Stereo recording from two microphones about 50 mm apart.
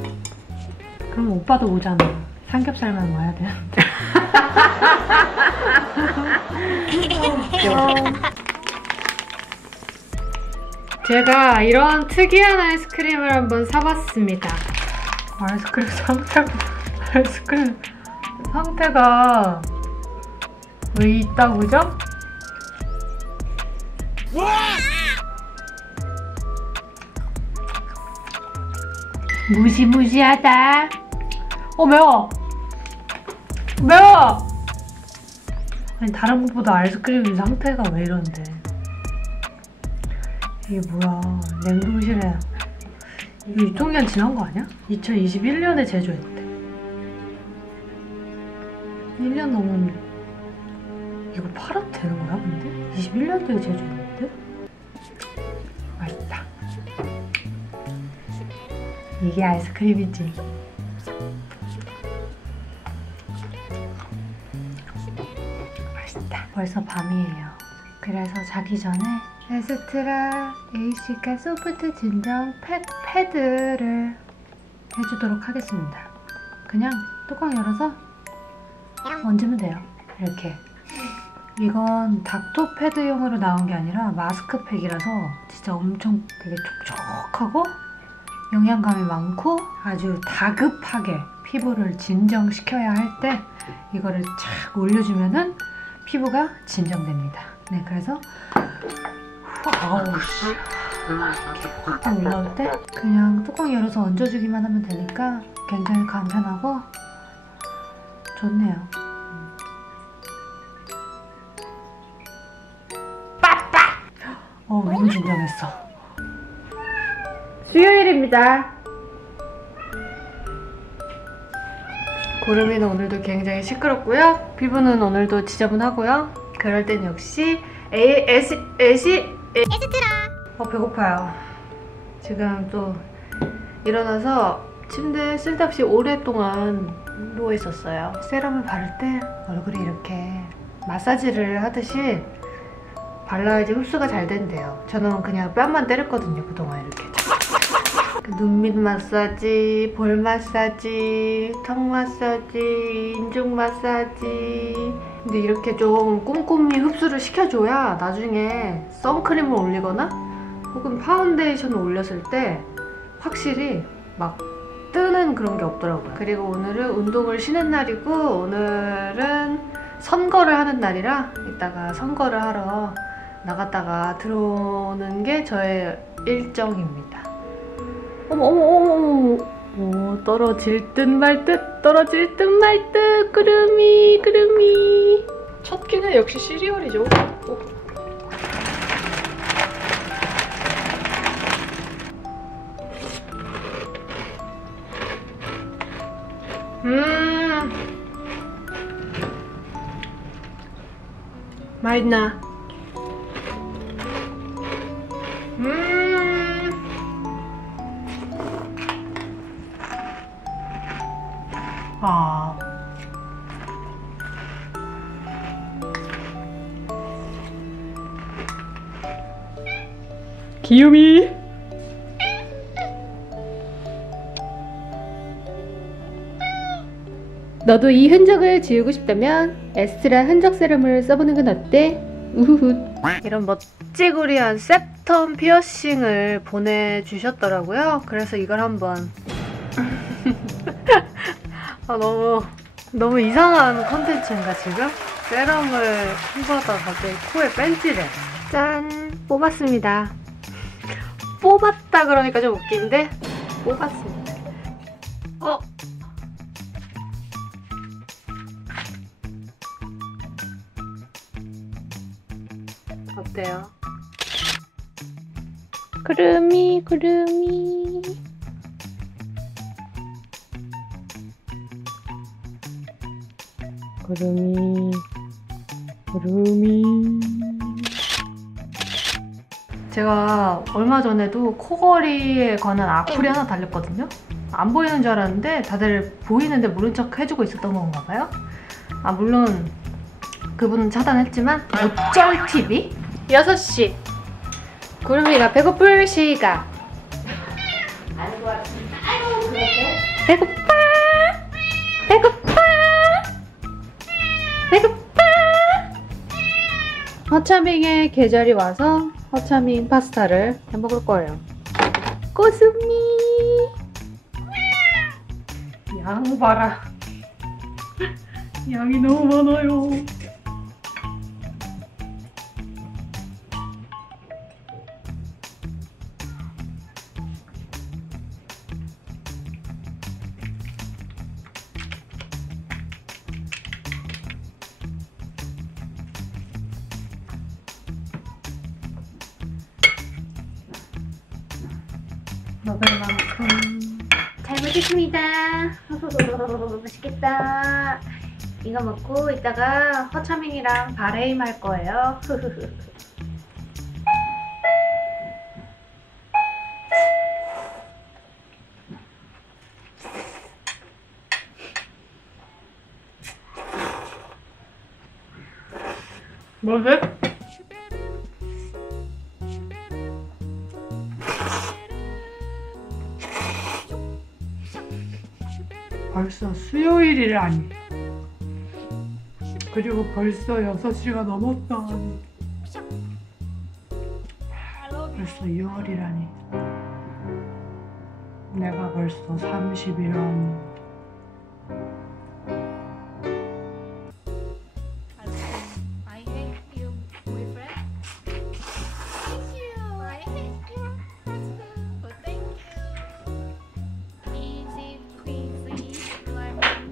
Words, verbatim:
그럼 오빠도 오잖아. 삼겹살만 와야 되는데. 제가 이런 특이한 아이스크림을 한번 사봤습니다. 아이스크림 상태가 아이스크림 상태가 왜 있다고죠? 무시무시하다. 어 매워. 매워. 아니 다른 것보다 아이스크림 상태가 왜 이런데? 이게 뭐야? 냉동실에 이거 유통기한 지난 거 아니야? 이천이십일 년에 제조했대. 일 년 넘은 이거 팔아도 되는 거야 근데? 이십일 년도에 제조했는데? 맛있다. 이게 아이스크림이지. 맛있다. 벌써 밤이에요. 그래서 자기 전에 에스트라 에이씨카 소프트 진정 팩 패드를 해주도록 하겠습니다. 그냥 뚜껑 열어서 얹으면 돼요. 이렇게. 이건 닥터 패드용으로 나온 게 아니라 마스크팩이라서 진짜 엄청 되게 촉촉하고 영양감이 많고 아주 다급하게 피부를 진정시켜야 할 때 이거를 착 올려주면은 피부가 진정됩니다. 네, 그래서 아우 씨 이렇게 올라올 때 그냥 뚜껑 열어서 얹어주기만 하면 되니까 굉장히 간편하고 좋네요. 빠빠! 어, 너무 진정했어. 수요일입니다. 고름이는 오늘도 굉장히 시끄럽고요. 피부는 오늘도 지저분하고요. 그럴 땐 역시 에이, 에시, 에시, 에스트라. 어, 배고파요. 지금 또 일어나서 침대에 쓸데없이 오랫동안 누워있었어요. 세럼을 바를 때 얼굴에 이렇게 마사지를 하듯이 발라야지 흡수가 잘 된대요. 저는 그냥 뺨만 때렸거든요, 그동안 이렇게. 눈 밑 마사지, 볼 마사지, 턱 마사지, 인중 마사지. 근데 이렇게 좀 꼼꼼히 흡수를 시켜줘야 나중에 선크림을 올리거나 혹은 파운데이션을 올렸을 때 확실히 막 뜨는 그런 게 없더라고요. 그리고 오늘은 운동을 쉬는 날이고 오늘은 선거를 하는 날이라 이따가 선거를 하러 나갔다가 들어오는 게 저의 일정입니다. 어머 어머 어머 어머 떨어질 듯 말 듯 떨어질 듯 말 듯 구름이 구름이 첫 끼는 역시 시리얼이죠. 오. 음 맛있나? 음 아. Kiwi! 너도 이 흔적을 지우고 싶다면 에스트라 흔적 세럼을 써보는 건 어때? 우후훗. 이런 멋지구리한 septum 피어싱을 보내주셨더라고요. 그래서 이걸 한번 아, 너무 너무 이상한 컨텐츠인가 지금? 세럼을 휘바다 갑자기 코에 뺀지래. 짠! 뽑았습니다. 뽑았다 그러니까 좀 웃긴데? 뽑았습니다. 어? 어때요? 구름이 구름이 구름이 구름이 제가 얼마 전에도 코걸이에 관한 악플이 하나 달렸거든요. 안 보이는 줄 알았는데 다들 보이는데 모른 척 해주고 있었던 건가 봐요. 아 물론 그분은 차단했지만 어쩔 티비? 여섯 시 구름이가 배고플 시각. 아이고 아이고 그렇게? 배고파 배고파 배고파. 허차밍의 계절이 와서 허차밍 파스타를 해먹을 거예요. 꼬수미 양 봐라. 양이 너무 많아요. 먹을 만큼 잘 먹겠습니다. 맛있겠다. 이거 먹고 이따가 허차밍이랑 바레임 할 거예요. 뭐지? 벌써 수요일이라니. 그리고 벌써 여섯 시가 넘었다니. 벌써 유월이라니. 내가 벌써 삼십이라니.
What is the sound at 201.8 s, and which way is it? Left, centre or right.
Speech, left.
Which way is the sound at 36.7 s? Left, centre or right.
Centre.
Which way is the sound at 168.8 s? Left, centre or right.
Right.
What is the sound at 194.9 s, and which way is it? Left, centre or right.
Music, right.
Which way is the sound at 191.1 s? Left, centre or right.
Left.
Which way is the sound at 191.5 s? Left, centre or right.
Left.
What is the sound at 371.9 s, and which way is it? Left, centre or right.
Music, centre.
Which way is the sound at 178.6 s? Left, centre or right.
Right.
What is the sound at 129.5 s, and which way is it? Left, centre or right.
Music, centre.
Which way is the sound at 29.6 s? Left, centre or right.
Left.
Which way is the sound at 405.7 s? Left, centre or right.
Centre.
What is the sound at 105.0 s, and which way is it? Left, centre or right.
Speech, left.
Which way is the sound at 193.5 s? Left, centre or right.
Right.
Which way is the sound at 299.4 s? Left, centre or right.
Centre.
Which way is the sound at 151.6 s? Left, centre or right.
Centre.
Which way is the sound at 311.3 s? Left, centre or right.
Centre.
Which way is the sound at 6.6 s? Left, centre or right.
Centre.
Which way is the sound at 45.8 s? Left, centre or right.
Centre.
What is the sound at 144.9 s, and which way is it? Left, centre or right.
A woman's voice, centre.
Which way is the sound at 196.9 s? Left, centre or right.
Right.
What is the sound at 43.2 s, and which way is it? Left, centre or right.
Music, centre.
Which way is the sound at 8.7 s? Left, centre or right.
Centre.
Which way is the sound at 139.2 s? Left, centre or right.
Centre.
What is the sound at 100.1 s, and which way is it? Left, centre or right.
Speech, centre.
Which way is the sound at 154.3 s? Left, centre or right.
Right.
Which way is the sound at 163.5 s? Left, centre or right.
Right.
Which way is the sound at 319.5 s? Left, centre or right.
Centre.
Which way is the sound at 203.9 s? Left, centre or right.
Right.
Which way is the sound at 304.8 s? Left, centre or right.
Centre.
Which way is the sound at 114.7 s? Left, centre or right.
Centre.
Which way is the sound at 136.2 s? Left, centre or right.
Right.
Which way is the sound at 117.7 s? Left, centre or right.
Right.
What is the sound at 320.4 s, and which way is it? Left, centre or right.
Music, centre.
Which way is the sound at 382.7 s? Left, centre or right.
Centre.